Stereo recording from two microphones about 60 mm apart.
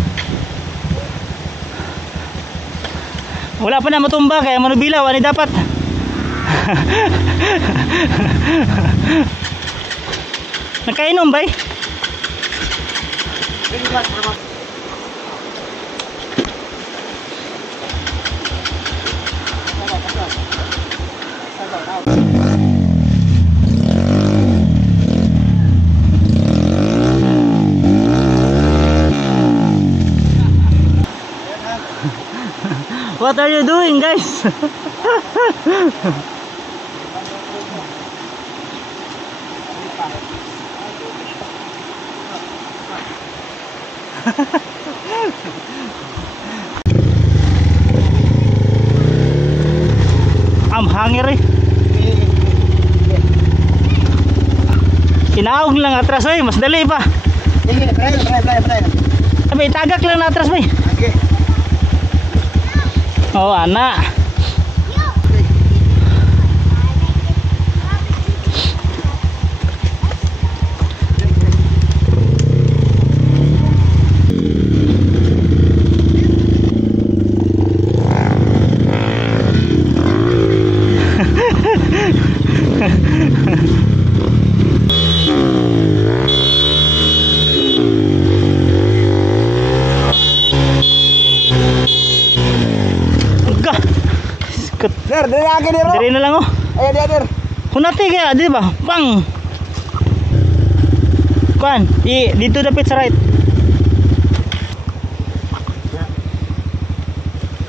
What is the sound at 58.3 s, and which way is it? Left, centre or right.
Speech, left.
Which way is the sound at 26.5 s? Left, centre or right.
Centre.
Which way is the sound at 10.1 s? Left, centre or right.
Centre.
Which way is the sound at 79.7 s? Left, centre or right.
Centre.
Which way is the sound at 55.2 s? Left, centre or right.
Centre.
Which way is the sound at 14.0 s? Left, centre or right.
Left.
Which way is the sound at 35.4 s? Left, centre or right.
Right.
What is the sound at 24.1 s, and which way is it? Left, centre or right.
Vehicle, centre.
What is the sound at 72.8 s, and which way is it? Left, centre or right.
Vehicle, centre.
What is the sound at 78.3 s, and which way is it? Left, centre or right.
Vehicle, centre.